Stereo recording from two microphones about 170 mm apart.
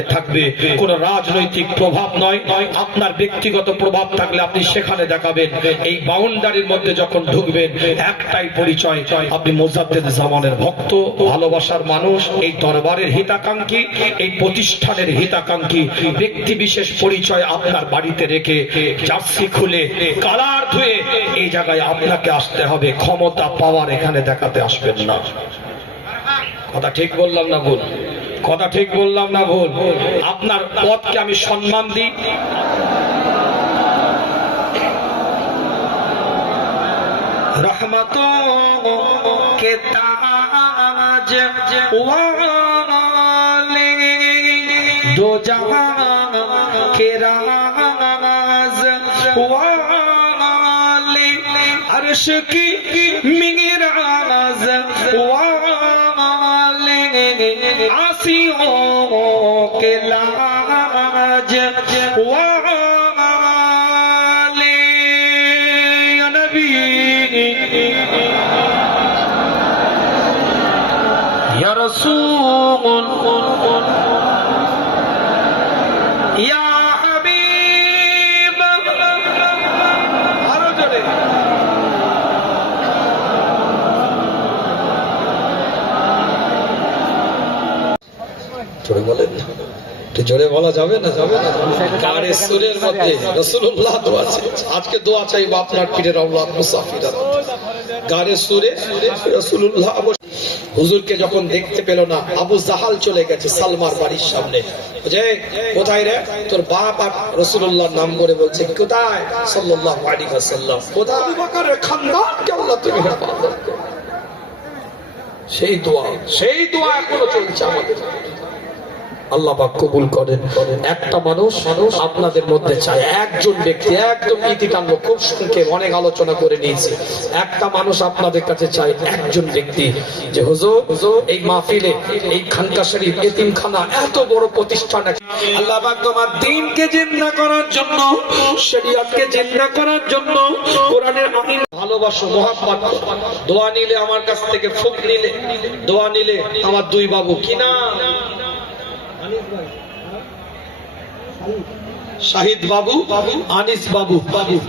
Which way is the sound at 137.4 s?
10° left (ahead or behind).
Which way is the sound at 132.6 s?
25° left (ahead or behind).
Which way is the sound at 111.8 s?
30° left (ahead or behind).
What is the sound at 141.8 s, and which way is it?
A man's voice, 90° left.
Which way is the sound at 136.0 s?
35° left (ahead or behind).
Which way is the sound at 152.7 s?
50° left (ahead or behind).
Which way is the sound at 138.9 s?
45° right (ahead or behind).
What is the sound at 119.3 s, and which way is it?
A man's voice, 30° left (ahead or behind).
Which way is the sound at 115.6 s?
35° left (ahead or behind).